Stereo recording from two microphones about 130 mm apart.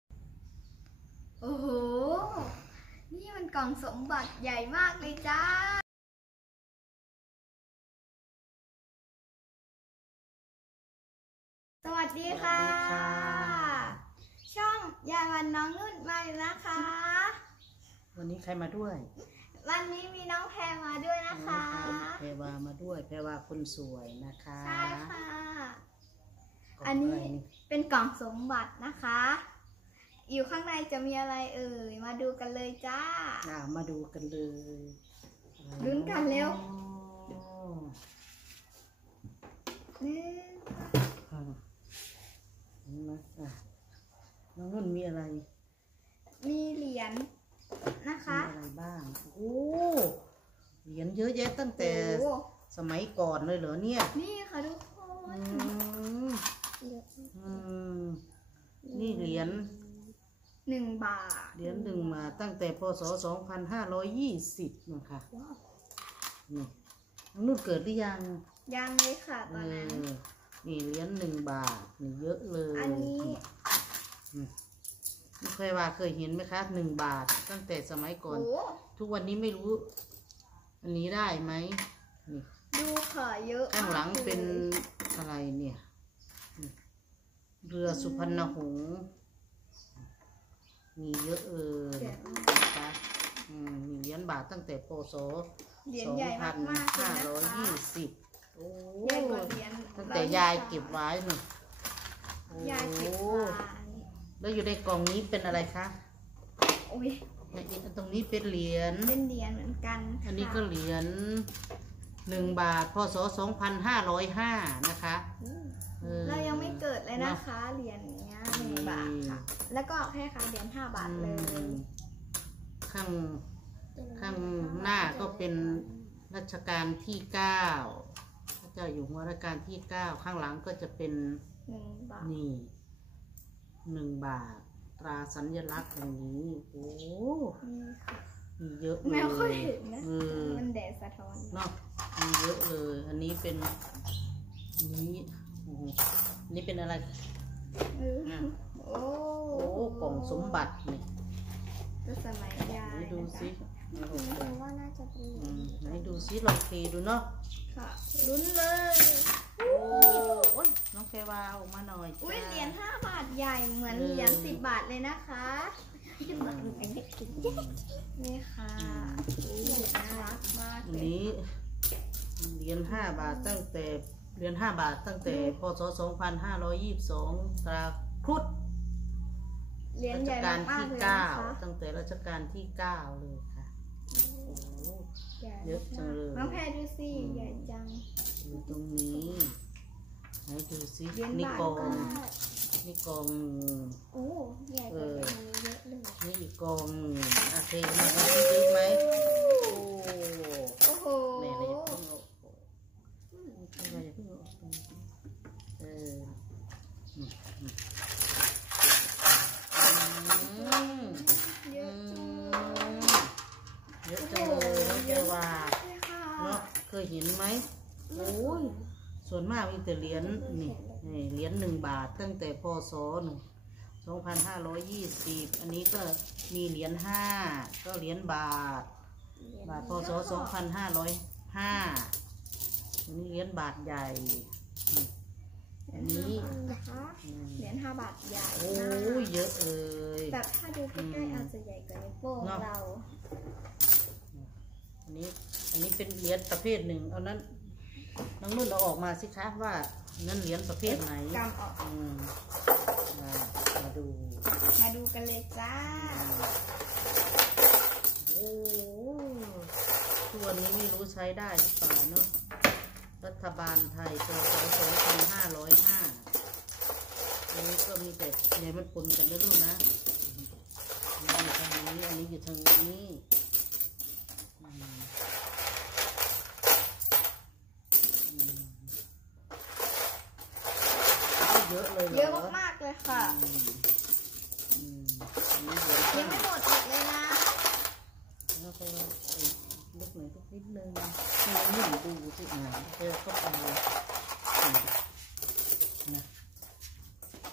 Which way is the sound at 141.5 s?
15° right (ahead or behind).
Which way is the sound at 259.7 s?
20° left (ahead or behind).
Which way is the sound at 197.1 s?
20° right (ahead or behind).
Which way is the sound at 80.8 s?
5° right (ahead or behind).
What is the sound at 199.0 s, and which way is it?
Howl, 15° right (ahead or behind).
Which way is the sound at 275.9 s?
25° left (ahead or behind).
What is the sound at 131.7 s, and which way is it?
Speech, 15° left (ahead or behind).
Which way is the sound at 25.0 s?
15° left (ahead or behind).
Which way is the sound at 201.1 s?
10° left (ahead or behind).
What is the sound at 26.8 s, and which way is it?
A child's voice, 15° left (ahead or behind).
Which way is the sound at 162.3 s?
15° left (ahead or behind).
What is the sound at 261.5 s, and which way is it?
Speech, 10° left (ahead or behind).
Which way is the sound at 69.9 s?
5° right (ahead or behind).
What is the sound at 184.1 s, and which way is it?
Music, 5° right (ahead or behind).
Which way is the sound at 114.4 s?
5° right (ahead or behind).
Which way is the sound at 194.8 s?
Centre (ahead or behind).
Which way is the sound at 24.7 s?
15° left (ahead or behind).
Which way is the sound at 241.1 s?
15° left (ahead or behind).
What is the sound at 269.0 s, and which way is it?
Speech, 10° left (ahead or behind).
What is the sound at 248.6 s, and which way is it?
Speech, centre (ahead or behind).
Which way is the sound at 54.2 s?
10° left (ahead or behind).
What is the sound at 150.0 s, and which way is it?
Speech, 10° right (ahead or behind).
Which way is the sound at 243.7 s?
Centre (ahead or behind).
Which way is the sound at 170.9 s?
10° right (ahead or behind).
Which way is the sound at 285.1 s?
25° left (ahead or behind).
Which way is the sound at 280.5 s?
25° left (ahead or behind).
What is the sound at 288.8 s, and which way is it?
Pigeon, centre (ahead or behind).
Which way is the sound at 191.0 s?
10° right (ahead or behind).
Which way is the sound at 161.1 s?
5° right (ahead or behind).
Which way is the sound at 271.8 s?
20° left (ahead or behind).